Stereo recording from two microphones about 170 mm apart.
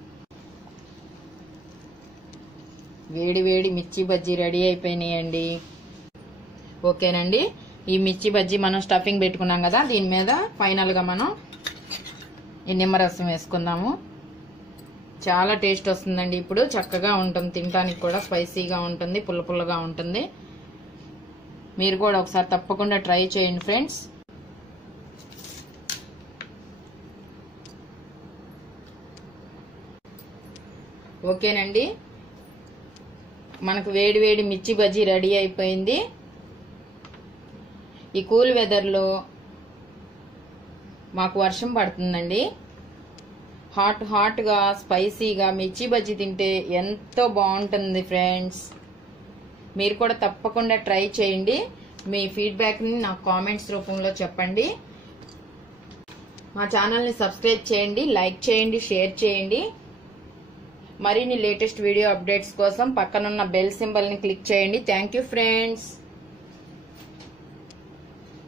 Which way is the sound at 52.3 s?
10° left (ahead or behind).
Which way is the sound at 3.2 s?
20° right (ahead or behind).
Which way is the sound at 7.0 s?
15° left (ahead or behind).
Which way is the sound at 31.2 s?
10° left (ahead or behind).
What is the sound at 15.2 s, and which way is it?
A woman's voice, 10° left (ahead or behind).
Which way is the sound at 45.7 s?
Centre (ahead or behind).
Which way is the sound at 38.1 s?
Centre (ahead or behind).